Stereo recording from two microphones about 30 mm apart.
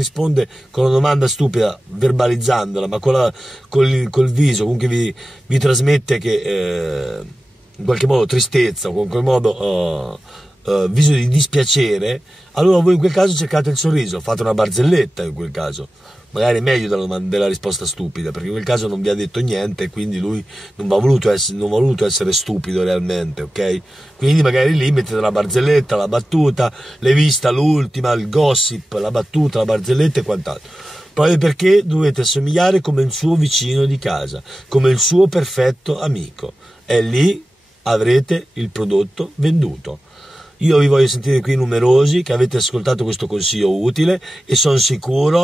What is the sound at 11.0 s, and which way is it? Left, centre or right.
Speech, centre.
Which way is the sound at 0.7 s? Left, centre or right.
Centre.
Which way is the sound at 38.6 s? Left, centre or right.
Centre.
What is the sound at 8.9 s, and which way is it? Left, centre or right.
Speech, centre.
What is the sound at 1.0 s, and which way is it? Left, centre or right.
Speech, centre.